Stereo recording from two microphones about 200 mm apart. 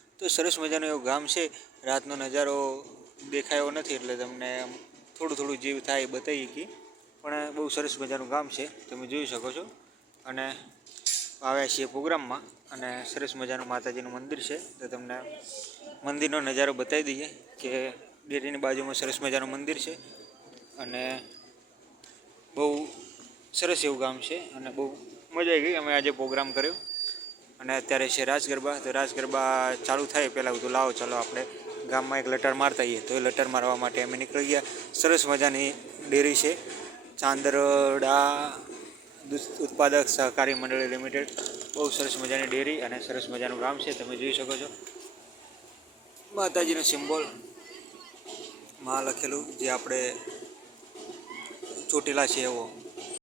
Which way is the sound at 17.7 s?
5° left (ahead or behind).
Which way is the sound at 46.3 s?
5° left (ahead or behind).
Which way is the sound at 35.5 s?
15° right (ahead or behind).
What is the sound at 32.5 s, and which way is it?
A man's voice, 10° right (ahead or behind).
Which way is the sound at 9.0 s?
5° left (ahead or behind).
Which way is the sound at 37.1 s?
5° right (ahead or behind).